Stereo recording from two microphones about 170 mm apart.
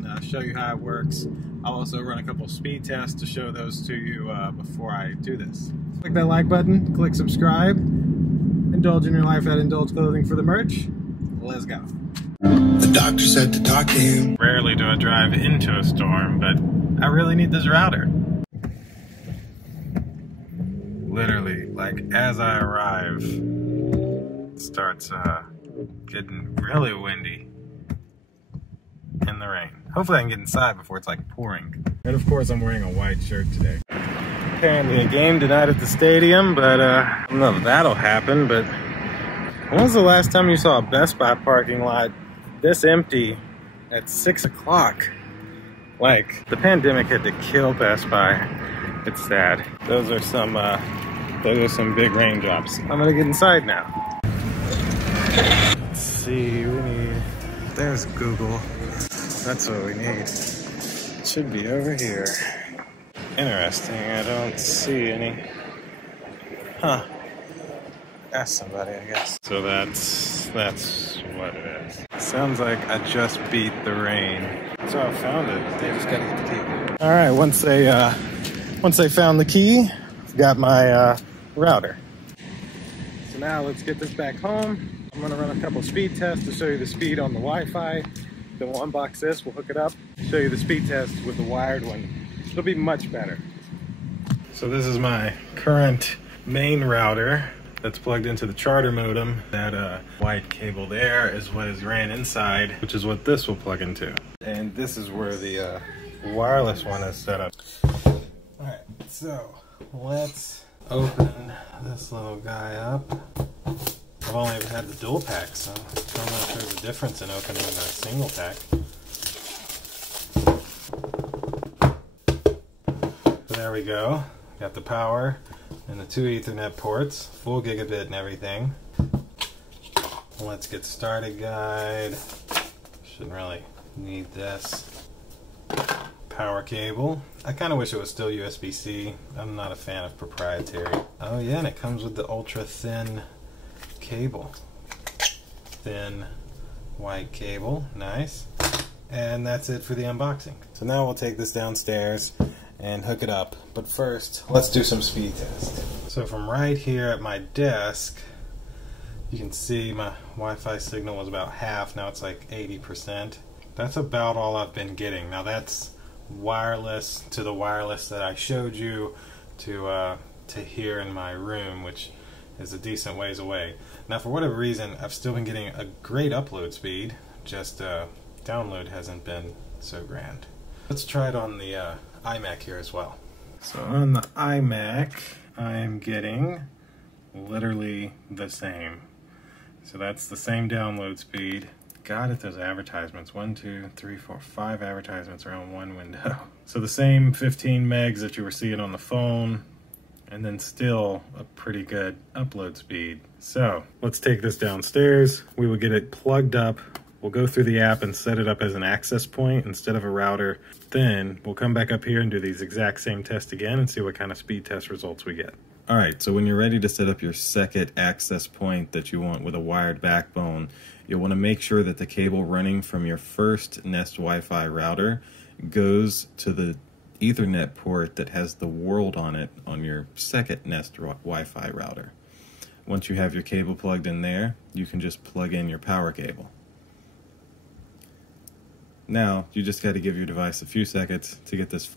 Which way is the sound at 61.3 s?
25° left (ahead or behind).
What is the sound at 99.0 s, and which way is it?
A man's voice, 40° left (ahead or behind).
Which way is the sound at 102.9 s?
25° left (ahead or behind).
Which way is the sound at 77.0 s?
20° right (ahead or behind).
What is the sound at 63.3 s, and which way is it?
Speech, 20° left (ahead or behind).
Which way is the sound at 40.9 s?
30° left (ahead or behind).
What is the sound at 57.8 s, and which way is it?
Speech, 15° left (ahead or behind).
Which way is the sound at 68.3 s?
15° left (ahead or behind).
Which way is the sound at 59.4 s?
15° left (ahead or behind).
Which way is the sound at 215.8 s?
55° left (ahead or behind).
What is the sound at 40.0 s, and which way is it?
Speech, 50° left (ahead or behind).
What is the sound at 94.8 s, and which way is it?
Speech, 5° right (ahead or behind).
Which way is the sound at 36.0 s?
35° left (ahead or behind).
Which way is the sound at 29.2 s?
20° left (ahead or behind).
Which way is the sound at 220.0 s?
55° left (ahead or behind).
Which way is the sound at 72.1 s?
15° left (ahead or behind).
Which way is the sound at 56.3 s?
Centre (ahead or behind).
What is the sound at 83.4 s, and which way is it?
Speech, 5° left (ahead or behind).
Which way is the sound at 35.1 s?
20° left (ahead or behind).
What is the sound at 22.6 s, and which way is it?
Speech, 30° left (ahead or behind).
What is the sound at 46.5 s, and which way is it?
Speech, 20° left (ahead or behind).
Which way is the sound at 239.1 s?
55° left (ahead or behind).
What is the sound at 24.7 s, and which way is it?
Speech, 20° left (ahead or behind).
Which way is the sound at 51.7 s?
45° left (ahead or behind).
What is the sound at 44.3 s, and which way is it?
Speech, 45° left (ahead or behind).